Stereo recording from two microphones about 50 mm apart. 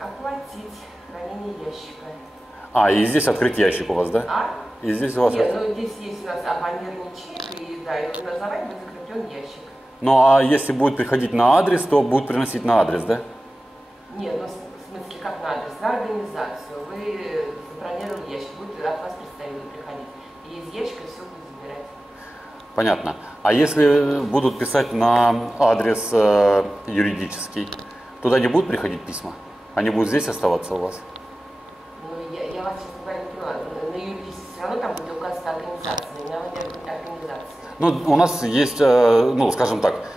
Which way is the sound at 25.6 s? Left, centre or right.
Centre.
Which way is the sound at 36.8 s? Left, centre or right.
Centre.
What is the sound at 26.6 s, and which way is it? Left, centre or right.
A man's voice, centre.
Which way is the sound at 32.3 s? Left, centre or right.
Centre.